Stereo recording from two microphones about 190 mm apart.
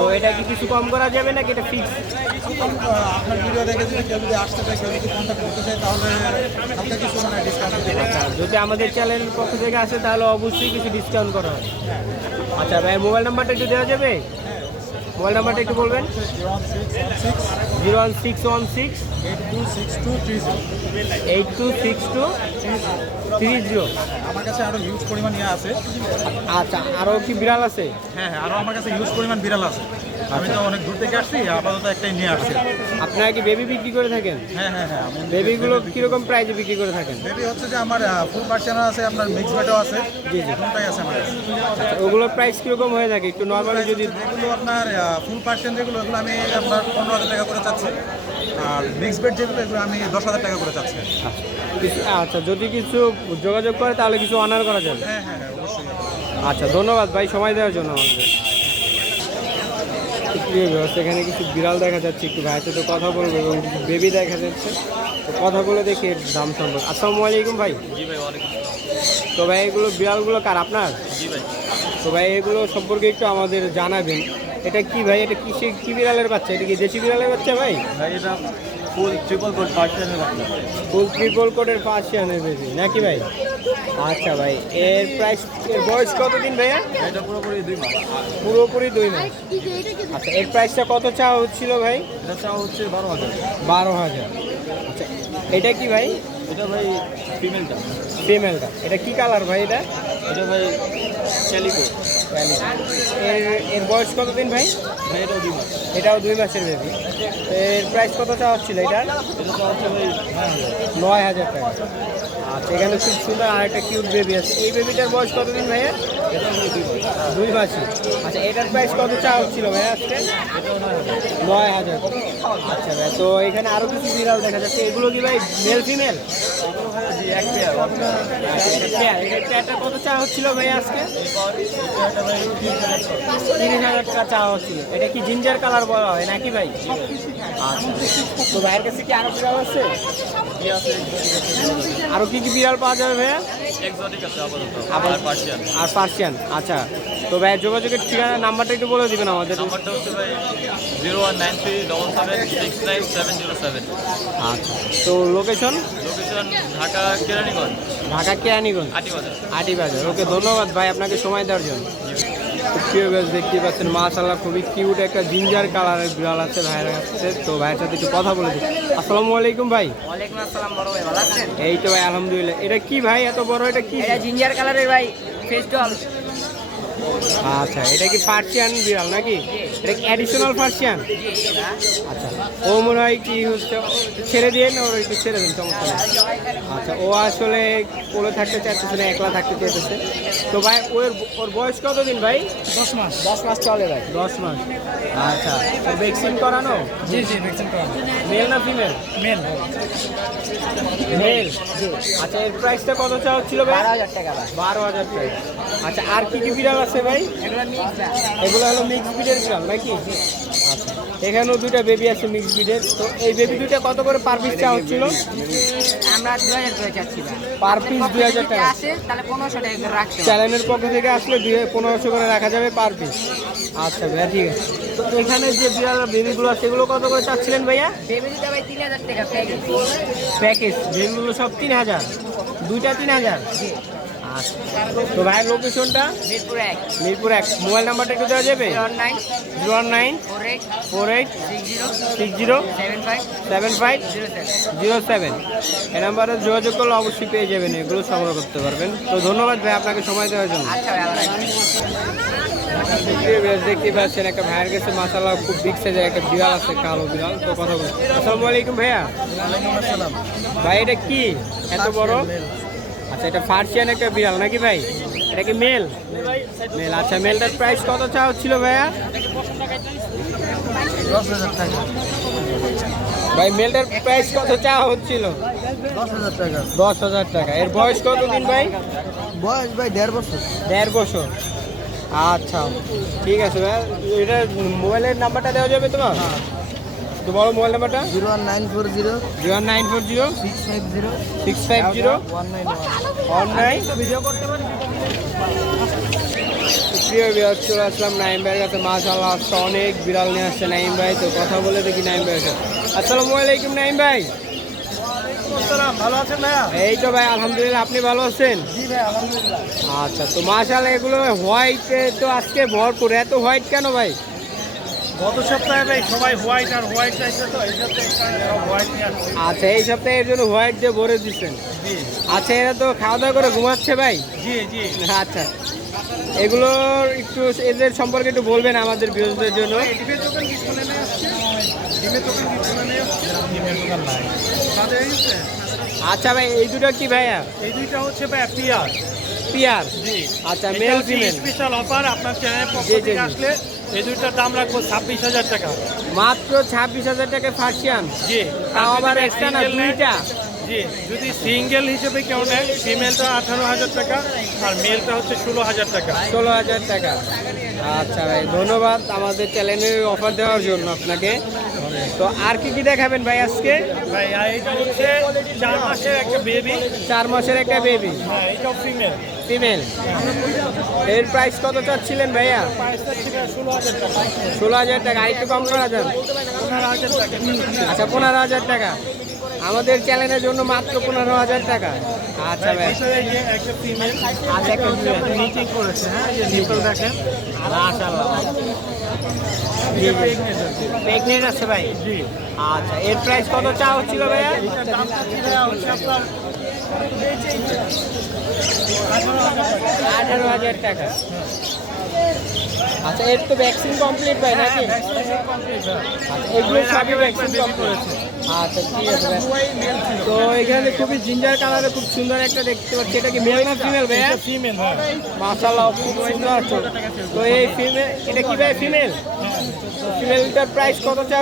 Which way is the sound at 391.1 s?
15° right (ahead or behind).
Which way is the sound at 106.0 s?
10° right (ahead or behind).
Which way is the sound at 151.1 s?
Centre (ahead or behind).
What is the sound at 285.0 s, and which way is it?
Speech, 5° right (ahead or behind).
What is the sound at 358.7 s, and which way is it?
Speech, 15° right (ahead or behind).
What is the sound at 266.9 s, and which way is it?
Speech, 10° right (ahead or behind).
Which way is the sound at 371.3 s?
5° right (ahead or behind).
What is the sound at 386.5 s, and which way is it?
Speech, 15° right (ahead or behind).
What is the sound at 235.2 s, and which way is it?
Speech, 20° right (ahead or behind).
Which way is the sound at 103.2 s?
15° right (ahead or behind).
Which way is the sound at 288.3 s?
20° left (ahead or behind).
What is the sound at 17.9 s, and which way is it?
Speech, 20° right (ahead or behind).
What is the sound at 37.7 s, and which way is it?
Speech, centre (ahead or behind).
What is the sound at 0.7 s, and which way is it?
A man's voice, 20° right (ahead or behind).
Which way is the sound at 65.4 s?
20° right (ahead or behind).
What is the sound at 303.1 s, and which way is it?
A man's voice, 15° right (ahead or behind).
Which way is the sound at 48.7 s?
Centre (ahead or behind).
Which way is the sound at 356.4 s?
15° right (ahead or behind).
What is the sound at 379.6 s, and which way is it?
Speech, 15° right (ahead or behind).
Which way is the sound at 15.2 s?
15° right (ahead or behind).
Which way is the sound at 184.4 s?
15° right (ahead or behind).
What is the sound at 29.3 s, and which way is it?
Speech, 5° left (ahead or behind).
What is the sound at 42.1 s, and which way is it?
A man's voice, 20° right (ahead or behind).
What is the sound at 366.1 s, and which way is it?
Speech, 5° right (ahead or behind).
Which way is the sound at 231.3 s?
25° right (ahead or behind).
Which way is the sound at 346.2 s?
15° right (ahead or behind).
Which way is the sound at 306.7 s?
15° right (ahead or behind).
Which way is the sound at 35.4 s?
20° right (ahead or behind).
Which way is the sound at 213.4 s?
20° right (ahead or behind).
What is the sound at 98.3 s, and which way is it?
Speech, 15° right (ahead or behind).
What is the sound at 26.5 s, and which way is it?
A man's voice, 20° right (ahead or behind).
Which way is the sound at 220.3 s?
25° right (ahead or behind).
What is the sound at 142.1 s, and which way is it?
Speech, 20° right (ahead or behind).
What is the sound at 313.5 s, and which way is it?
Speech, 20° right (ahead or behind).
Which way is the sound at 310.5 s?
10° right (ahead or behind).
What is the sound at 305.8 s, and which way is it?
Speech, 10° left (ahead or behind).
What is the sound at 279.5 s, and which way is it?
Speech, 20° left (ahead or behind).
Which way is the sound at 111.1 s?
15° right (ahead or behind).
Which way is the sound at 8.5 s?
20° right (ahead or behind).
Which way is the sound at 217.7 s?
20° right (ahead or behind).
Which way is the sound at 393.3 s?
15° right (ahead or behind).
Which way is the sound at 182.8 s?
20° right (ahead or behind).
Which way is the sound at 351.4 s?
Centre (ahead or behind).